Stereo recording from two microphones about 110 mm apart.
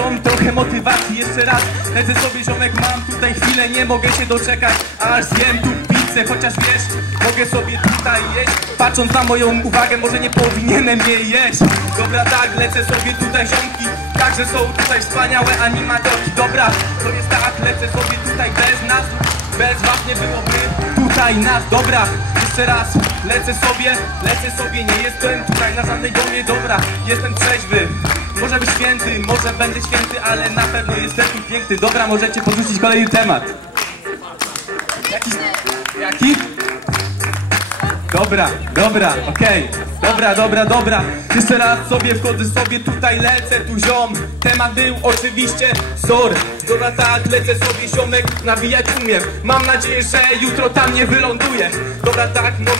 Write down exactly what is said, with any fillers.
Mam trochę motywacji jeszcze raz. Lecę sobie ziomek, mam tutaj chwilę, nie mogę się doczekać, aż zjem tu pizzę, chociaż wiesz, mogę sobie tutaj jeść. Patrząc na moją uwagę, może nie powinienem jej jeść. Dobra, tak, lecę sobie tutaj ziomki, także są tutaj wspaniałe animatorki. Dobra, to jest tak, lecę sobie tutaj bez nas, bez was nie byłoby tutaj nas. Dobra, jeszcze raz, lecę sobie, lecę sobie, nie jestem tutaj na żadnej gomie. Dobra, jestem trzeźwy, może być święty, może będę święty, ale na pewno jestem tu piękny. Dobra, możecie porzucić kolejny temat. Jaki? Jaki? Dobra, dobra, okej, okay. Dobra, dobra, dobra. Jeszcze raz sobie wchodzę, sobie tutaj lecę, tu ziom. Temat był oczywiście sorry. Dobra, tak, lecę sobie ziomek, nawijać umiem. Mam nadzieję, że jutro tam nie wyląduję. Dobra, tak,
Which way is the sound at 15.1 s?
25° right (ahead or behind).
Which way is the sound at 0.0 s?
30° right (ahead or behind).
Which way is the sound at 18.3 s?
25° right (ahead or behind).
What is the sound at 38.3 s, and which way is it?
Music, 20° right (ahead or behind).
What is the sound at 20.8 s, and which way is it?
Music, 25° right (ahead or behind).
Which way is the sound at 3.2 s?
25° right (ahead or behind).